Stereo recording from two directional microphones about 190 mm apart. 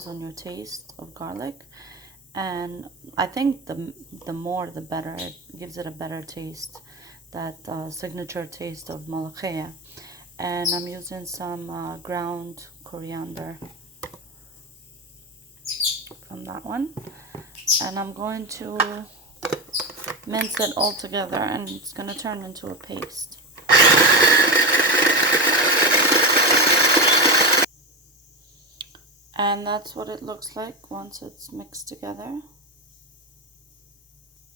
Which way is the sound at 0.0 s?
20° right (ahead or behind).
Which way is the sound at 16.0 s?
15° right (ahead or behind).